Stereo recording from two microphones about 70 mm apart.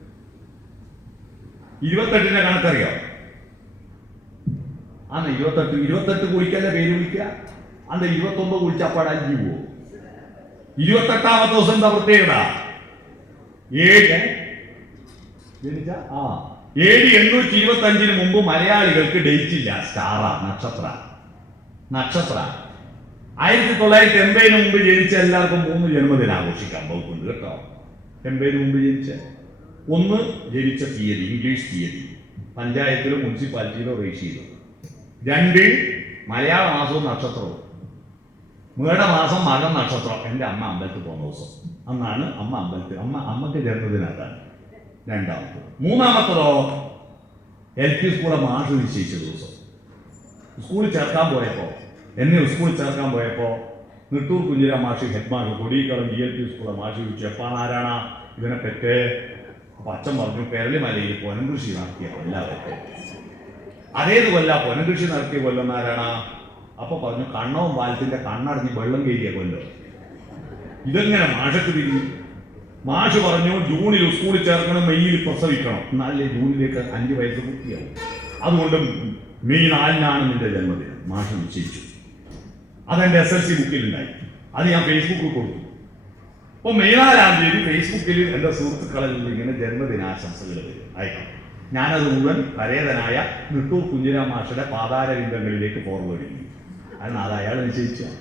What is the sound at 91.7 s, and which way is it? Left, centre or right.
A man's voice, right.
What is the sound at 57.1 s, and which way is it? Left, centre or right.
A man's voice, right.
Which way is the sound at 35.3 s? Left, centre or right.
Right.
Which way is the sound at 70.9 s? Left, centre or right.
Right.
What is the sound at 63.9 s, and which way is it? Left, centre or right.
A man's voice, right.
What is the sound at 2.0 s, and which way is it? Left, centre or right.
A man's voice, right.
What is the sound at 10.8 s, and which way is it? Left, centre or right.
A man's voice, right.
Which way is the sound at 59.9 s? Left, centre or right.
Right.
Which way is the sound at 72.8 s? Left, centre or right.
Right.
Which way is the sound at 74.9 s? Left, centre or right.
Right.